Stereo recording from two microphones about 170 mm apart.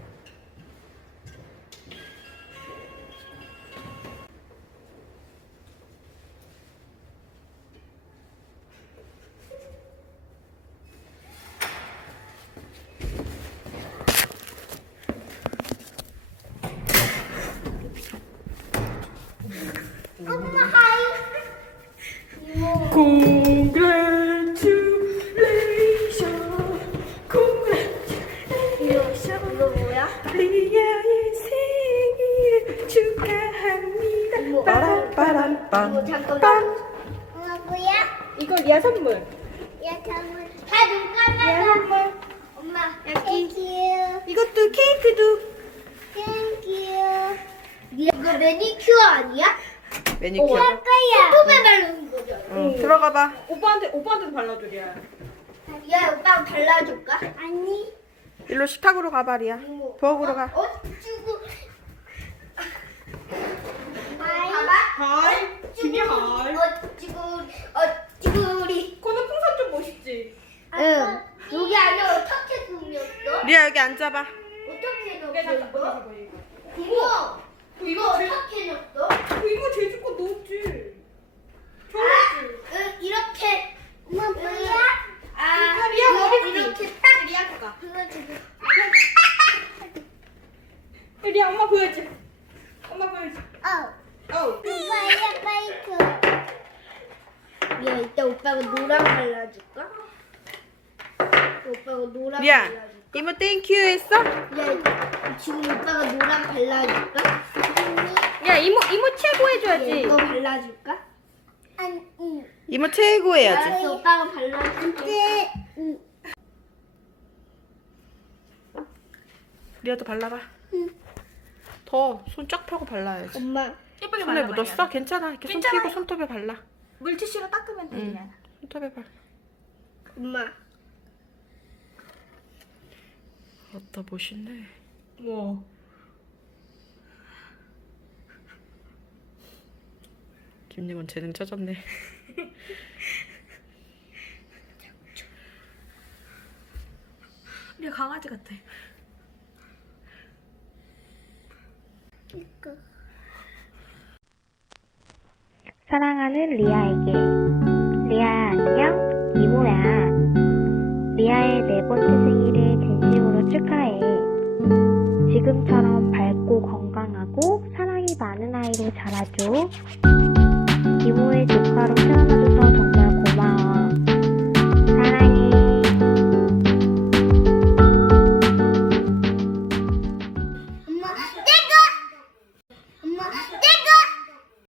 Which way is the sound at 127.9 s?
15° right (ahead or behind).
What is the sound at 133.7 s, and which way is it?
Speech, centre (ahead or behind).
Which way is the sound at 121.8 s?
5° right (ahead or behind).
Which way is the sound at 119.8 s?
10° right (ahead or behind).